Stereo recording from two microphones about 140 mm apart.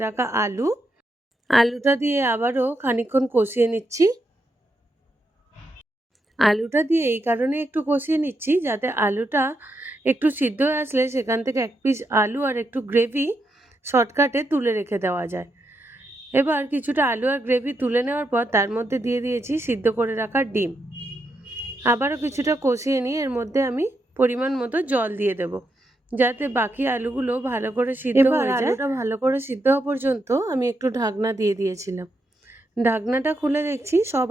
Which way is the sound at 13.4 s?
Centre (ahead or behind).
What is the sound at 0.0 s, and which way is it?
Speech, 20° right (ahead or behind).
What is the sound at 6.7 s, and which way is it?
A woman's voice, 15° right (ahead or behind).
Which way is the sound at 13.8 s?
20° right (ahead or behind).